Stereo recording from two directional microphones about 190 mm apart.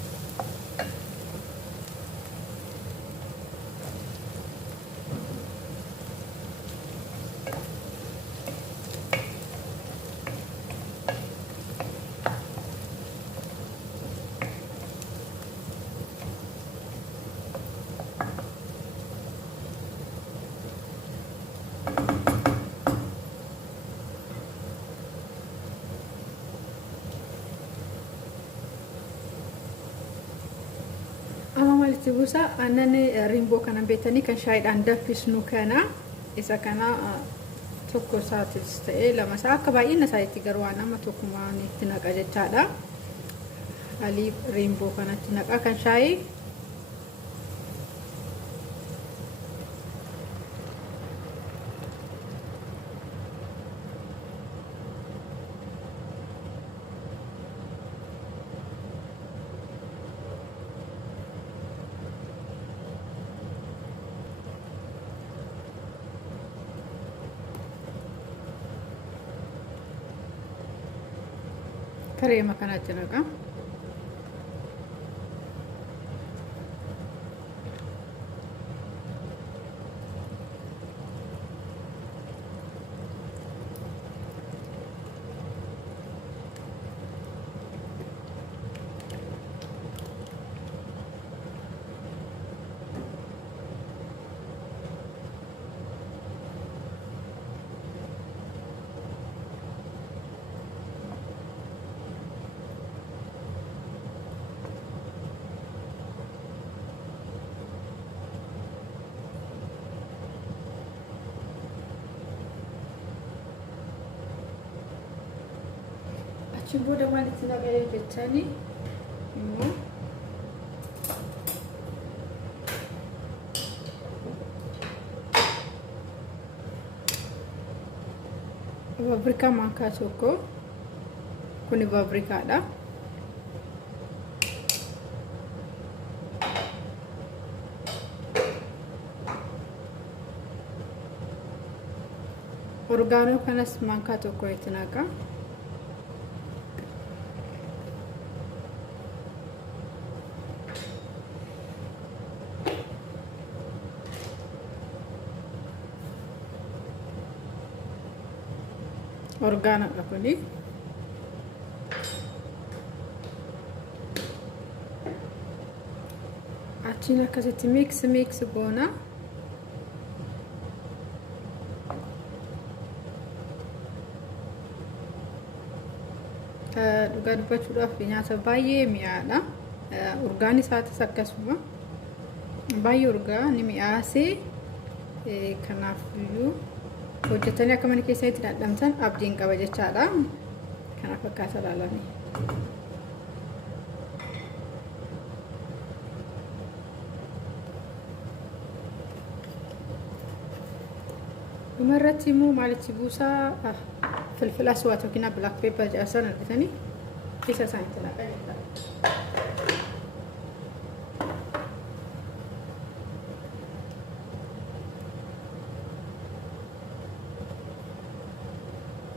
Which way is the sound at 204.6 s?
45° left (ahead or behind).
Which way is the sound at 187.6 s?
55° left (ahead or behind).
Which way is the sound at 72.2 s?
50° left (ahead or behind).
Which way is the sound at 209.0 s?
60° left (ahead or behind).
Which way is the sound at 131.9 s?
50° left (ahead or behind).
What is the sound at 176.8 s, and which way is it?
A woman's voice, 55° left (ahead or behind).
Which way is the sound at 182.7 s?
55° left (ahead or behind).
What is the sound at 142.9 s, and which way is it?
A woman's voice, 50° left (ahead or behind).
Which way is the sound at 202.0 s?
55° left (ahead or behind).